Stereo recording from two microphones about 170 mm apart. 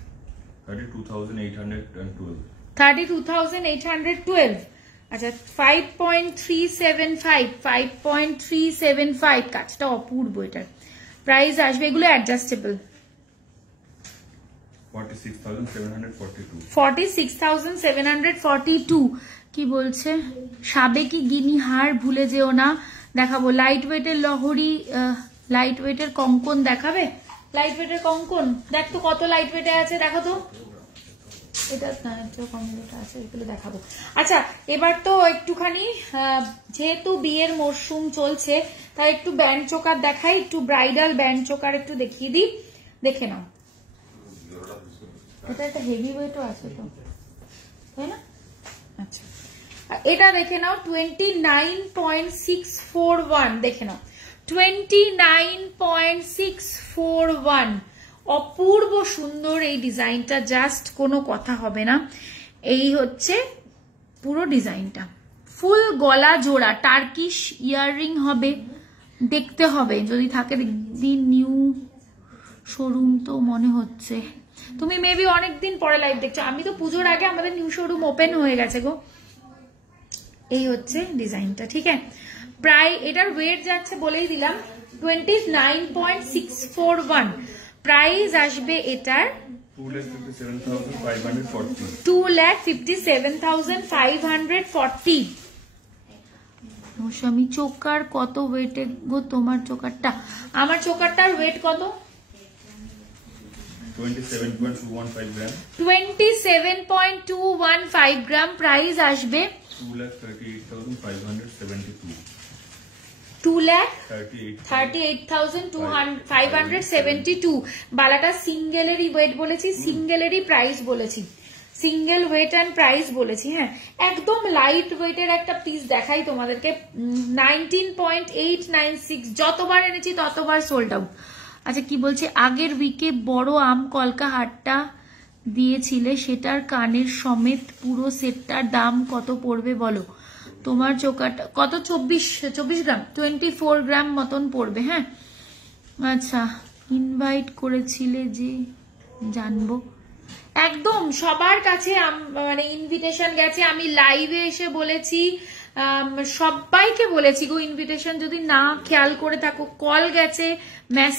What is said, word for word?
thirty-two thousand eight hundred twelve. thirty-two thousand eight hundred twelve. अच्छा five point three seven five, five point three seven five কাজটা অপূর্ব। এটার price আসবে, এগুলো adjustable, forty-six thousand seven hundred forty-two, forty-six thousand seven hundred forty-two। কি বলছে? সাবেকি গিনি হার ভুলে যেও না। দেখাবো লাইট ওয়েটের লহরি, লাইট ওয়েটের কঙ্কন দেখাবে? লাইট ওয়েটের কঙ্কন দেখ তো কত লাইট ওয়েটে আছে, দেখো তো। এটা না, এটা কম যেটা আছে এগুলো দেখাবো। আচ্ছা এবার তো একটুখানি যেহেতু বিয়ের মরশুম চলছে তাই একটু ব্যান্ড চোকার দেখাই, একটু ব্রাইডাল ব্যান্ড চোকার একটু দেখিয়ে দিই, দেখে নাও। এটা একটা হেভি ওয়েটও আছে তো, তাই না? আচ্ছা এটা দেখে নাও, twenty nine point six four one, দেখে নাও twenty nine point six four one. অপূর্ব সুন্দর এই ডিজাইনটা, জাস্ট কোনো কথা হবে না। এই হচ্ছে পুরো ডিজাইনটা, ফুল গলা জোড়া, টার্কিশ ইয়াররিং হবে, দেখতে হবে যদি থাকে। দিন নিউ শোরুম তো মনে হচ্ছে, তুমি মেবি অনেকদিন পরে লাইভ দেখছো, আমি তো পুজোর আগে আমাদের নিউ শোরুম ওপেন হয়ে গেছে গো। এই হচ্ছে ডিজাইনটা, ঠিক আছে। প্রায় এটার ওয়েট যাচ্ছে বলেই দিলাম twenty nine point six four one. Price আসবে এটার two lakh fifty seven thousand five hundred forty. মৌসুমি চোকার কত ওয়েটে গো তোমার চোকারটা? আমার চোকারটার ওয়েট কত? twenty-seven point two one five গ্রাম, twenty-seven point two one five গ্রাম। প্রাইস আসবে two lakh thirty-eight thousand five hundred seventy-two, two lakh thirty-eight thousand five hundred seventy-two। বালাটা সিঙ্গেলেরই wait বলেছি, সিঙ্গেলেরই price বলেছি, single wait and price বলেছি। হ্যাঁ একদম light ওয়েটের একটা piece দেখাই তোমাদেরকে, nineteen point eight nine six. যতবার এনেছি ততবার সোল্ড আউট। আচ্ছা কি বলছে? আগের উইকে বড় আম কলকা হাটটা দিয়েছিলে, সেটার কানের সমেত পুরো সেটটার দাম কত পড়বে বলো? তোমার চোকাটা কত? চব্বিশ চব্বিশ গ্রাম, টোয়েন্টি ফোর গ্রাম মতন পড়বে। হ্যাঁ আচ্ছা ইনভাইট করেছিলে যে জানবো, একদম সবার কাছে মানে ইনভিটেশন গেছে, আমি লাইভে এসে বলেছি, সবাইকে বলেছি গো ইনভিটেশন। যদি না খেয়াল করে থাকো, কল গেছে, মেসেজ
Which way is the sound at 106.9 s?
20° left (ahead or behind).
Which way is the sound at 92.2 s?
15° left (ahead or behind).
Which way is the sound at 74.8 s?
20° left (ahead or behind).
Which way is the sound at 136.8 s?
10° left (ahead or behind).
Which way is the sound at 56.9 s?
15° left (ahead or behind).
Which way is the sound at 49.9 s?
20° left (ahead or behind).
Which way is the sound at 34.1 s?
15° left (ahead or behind).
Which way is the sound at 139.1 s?
Centre (ahead or behind).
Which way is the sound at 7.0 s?
50° right (ahead or behind).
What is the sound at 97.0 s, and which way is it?
A woman's voice, 5° left (ahead or behind).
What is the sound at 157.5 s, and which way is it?
A woman's voice, 15° left (ahead or behind).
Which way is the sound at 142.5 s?
15° left (ahead or behind).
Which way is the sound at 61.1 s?
10° left (ahead or behind).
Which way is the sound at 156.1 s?
50° right (ahead or behind).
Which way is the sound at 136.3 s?
5° right (ahead or behind).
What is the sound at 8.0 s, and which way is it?
A woman's voice, 20° left (ahead or behind).